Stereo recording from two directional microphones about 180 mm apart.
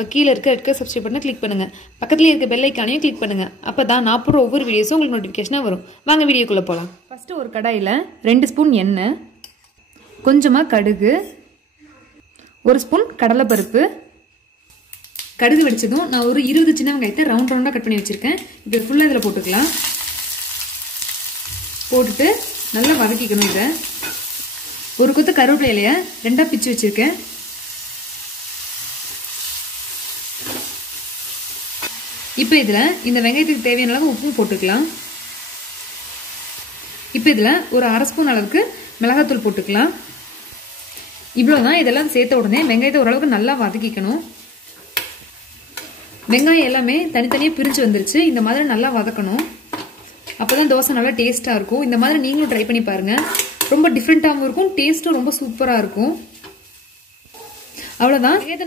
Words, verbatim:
கீழே இருக்க red colour subscribe பட்டனை கிளிக் பண்ணுங்க. பக்கத்துலேயே இருக்க பெல் ஐக்கானையும் கிளிக் பண்ணுங்க. அப்போ தான் நான் போடுற ஒவ்வொரு வீடியோஸும் உங்களுக்கு நோட்டிஃபிகேஷனாக வரும். வாங்க வீடியோக்குள்ளே போகலாம். ஃபஸ்ட்டு ஒரு கடாயில் ரெண்டு ஸ்பூன் எண்ணெய், கொஞ்சமாக கடுகு, ஒரு ஸ்பூன் கடலைப்பருப்பு. கடுகு வெடிச்சதும் நான் ஒரு இருபது சின்ன வெங்காயத்தை ரவுண்ட் ரவுண்டாக கட் பண்ணி வச்சுருக்கேன். இப்போ ஃபுல்லாக இதில் போட்டுக்கலாம். போட்டுட்டு நல்லா வதக்கிக்கணும். இதை ஒரு கொத்து கருவேப்பிலை இலையை ரெண்டாக பிச்சு வச்சுருக்கேன். இப்போ இதில் இந்த வெங்காயத்துக்கு தேவையான அளவு உப்பும் போட்டுக்கலாம். இப்போ இதில் ஒரு அரை ஸ்பூன் அளவுக்கு மிளகாத்தூள் போட்டுக்கலாம். இவ்வளோதான். இதெல்லாம் சேர்த்த உடனே வெங்காயத்தை ஓரளவுக்கு நல்லா வதக்கிக்கணும். வெங்காயம் எல்லாமே தனித்தனியாக பிரிஞ்சு வந்துருச்சு. இந்த மாதிரி நல்லா வதக்கணும். அப்போ தான் தோசை நல்லா டேஸ்ட்டாக இருக்கும். இந்த மாதிரி நீங்களும் ட்ரை பண்ணி பாருங்கள். ரொம்ப டிஃப்ரெண்ட்டாகவும் இருக்கும், டேஸ்ட்டும் ரொம்ப சூப்பராக இருக்கும். அவ்வளோதான்.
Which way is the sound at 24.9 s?
50° left (ahead or behind).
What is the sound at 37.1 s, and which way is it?
Speech, 50° left (ahead or behind).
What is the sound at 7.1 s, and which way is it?
A woman's voice, 35° right (ahead or behind).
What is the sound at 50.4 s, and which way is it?
A woman's voice, 45° left (ahead or behind).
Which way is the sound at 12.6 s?
45° right (ahead or behind).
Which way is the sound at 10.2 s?
45° right (ahead or behind).